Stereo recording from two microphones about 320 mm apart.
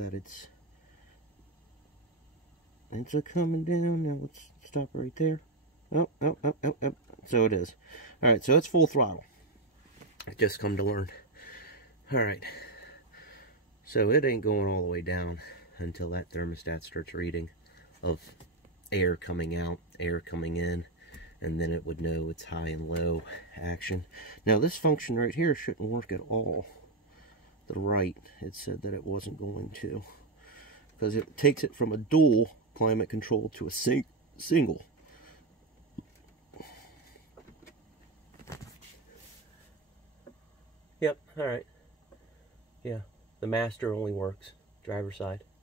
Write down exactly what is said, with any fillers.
that it's it's a coming down. Now let's stop right there. Oh, oh, oh, oh, oh. So it is. Alright, so it's full throttle. I just come to learn. Alright. So it ain't going all the way down until that thermostat starts reading of air coming out, air coming in, and then it would know it's high and low action. Now this function right here shouldn't work at all. The right, it said that it wasn't going to, because it takes it from a dual climate control to a sing single. Yep, alright. Yeah, the master only works driver side.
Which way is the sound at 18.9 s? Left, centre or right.
Left.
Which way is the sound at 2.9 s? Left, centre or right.
Left.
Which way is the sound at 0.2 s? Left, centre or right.
Left.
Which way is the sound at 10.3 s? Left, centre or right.
Left.